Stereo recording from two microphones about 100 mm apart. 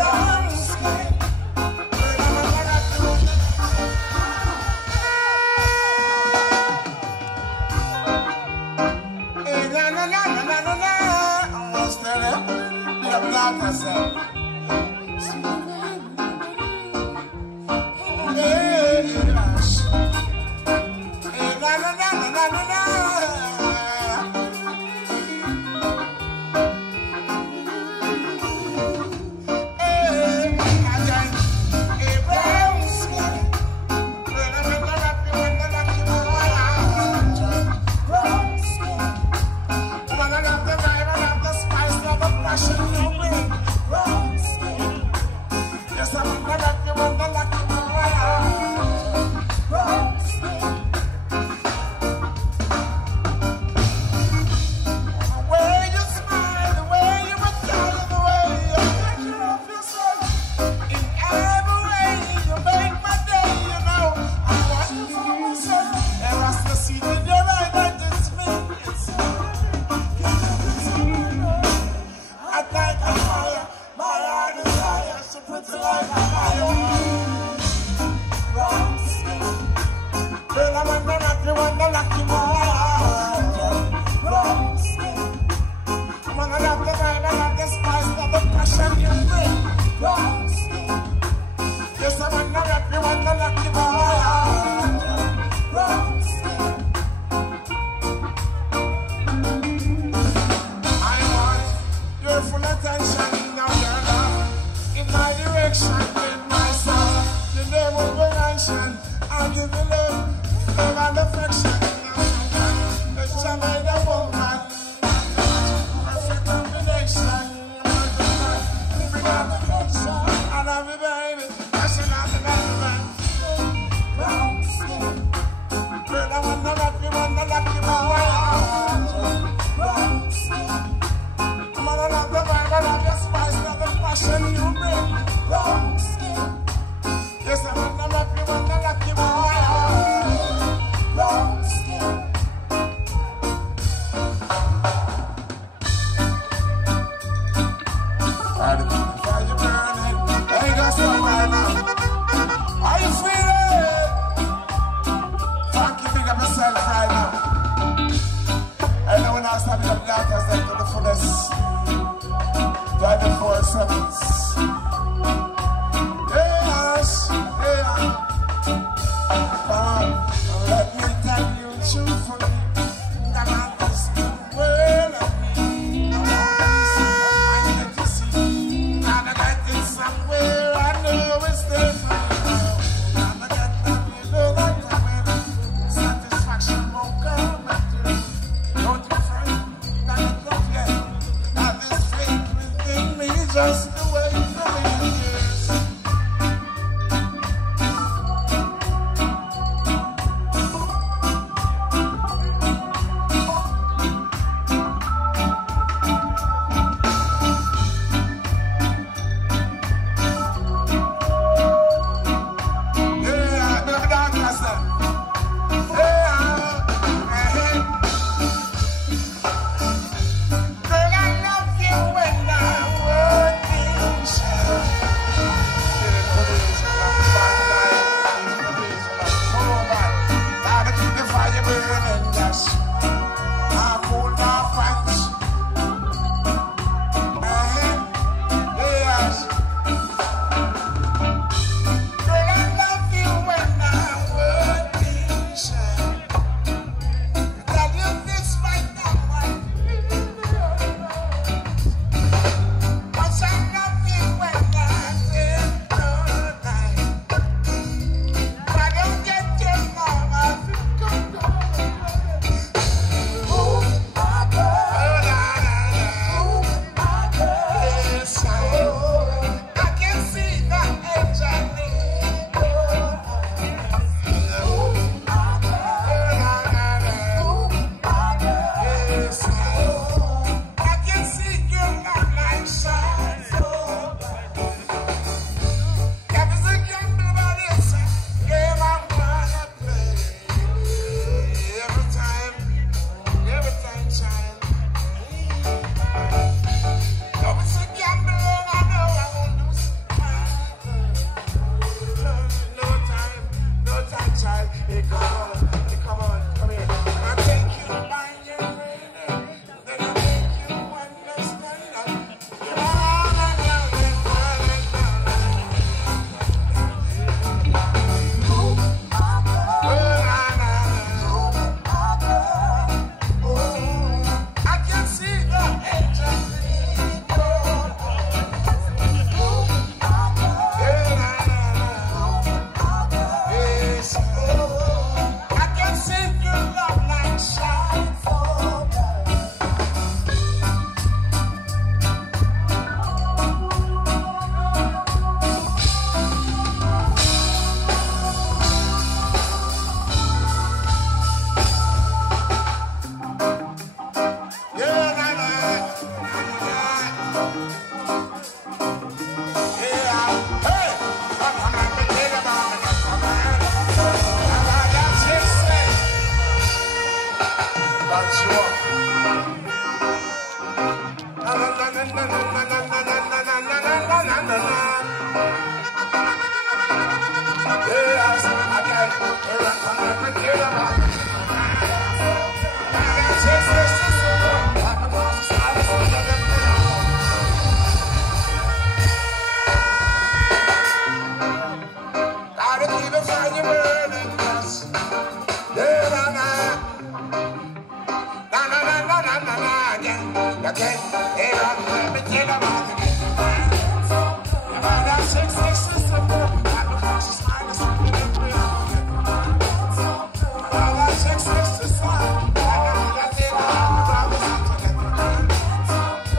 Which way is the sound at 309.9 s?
15° left (ahead or behind).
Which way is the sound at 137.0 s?
15° left (ahead or behind).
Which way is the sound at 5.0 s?
30° right (ahead or behind).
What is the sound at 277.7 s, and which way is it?
Music, 15° right (ahead or behind).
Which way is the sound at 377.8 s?
15° right (ahead or behind).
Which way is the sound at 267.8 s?
5° right (ahead or behind).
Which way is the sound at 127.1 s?
15° left (ahead or behind).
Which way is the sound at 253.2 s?
5° left (ahead or behind).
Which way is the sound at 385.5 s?
20° right (ahead or behind).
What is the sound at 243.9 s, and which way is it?
Music, centre (ahead or behind).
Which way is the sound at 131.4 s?
15° left (ahead or behind).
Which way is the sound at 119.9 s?
15° left (ahead or behind).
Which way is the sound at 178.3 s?
15° left (ahead or behind).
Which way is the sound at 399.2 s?
Centre (ahead or behind).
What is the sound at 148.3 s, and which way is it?
Music, 15° left (ahead or behind).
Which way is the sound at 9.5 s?
10° left (ahead or behind).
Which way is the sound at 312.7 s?
20° left (ahead or behind).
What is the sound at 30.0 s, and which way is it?
Music, 10° left (ahead or behind).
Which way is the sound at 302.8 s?
20° left (ahead or behind).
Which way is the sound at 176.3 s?
40° right (ahead or behind).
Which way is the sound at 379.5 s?
15° right (ahead or behind).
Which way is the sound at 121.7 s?
15° left (ahead or behind).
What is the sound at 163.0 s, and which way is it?
Music, 20° right (ahead or behind).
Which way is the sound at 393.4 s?
5° left (ahead or behind).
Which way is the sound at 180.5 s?
15° left (ahead or behind).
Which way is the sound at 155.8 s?
15° left (ahead or behind).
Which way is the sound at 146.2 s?
15° left (ahead or behind).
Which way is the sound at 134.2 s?
15° left (ahead or behind).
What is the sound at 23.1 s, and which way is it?
Music, 15° left (ahead or behind).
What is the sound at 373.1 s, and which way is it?
Music, 15° right (ahead or behind).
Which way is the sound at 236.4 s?
20° left (ahead or behind).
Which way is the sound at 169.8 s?
15° left (ahead or behind).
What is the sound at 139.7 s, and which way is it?
Music, 20° left (ahead or behind).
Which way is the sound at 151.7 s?
45° right (ahead or behind).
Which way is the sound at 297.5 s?
10° left (ahead or behind).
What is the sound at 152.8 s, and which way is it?
Music, 20° left (ahead or behind).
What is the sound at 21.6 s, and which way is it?
Music, 15° left (ahead or behind).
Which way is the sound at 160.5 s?
60° left (ahead or behind).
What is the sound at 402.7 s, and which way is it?
Music, 15° left (ahead or behind).